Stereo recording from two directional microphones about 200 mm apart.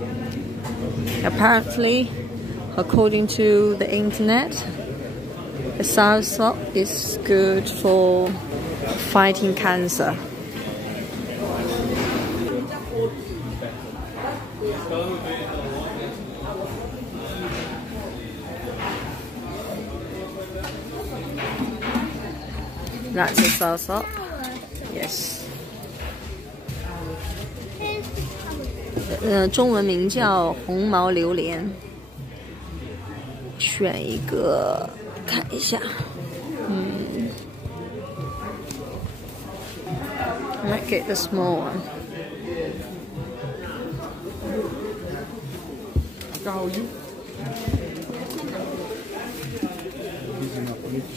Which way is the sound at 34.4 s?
25° right (ahead or behind).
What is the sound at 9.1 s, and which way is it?
A woman's voice, 15° right (ahead or behind).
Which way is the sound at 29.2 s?
20° right (ahead or behind).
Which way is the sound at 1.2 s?
20° right (ahead or behind).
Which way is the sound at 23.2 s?
10° right (ahead or behind).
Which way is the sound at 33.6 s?
20° right (ahead or behind).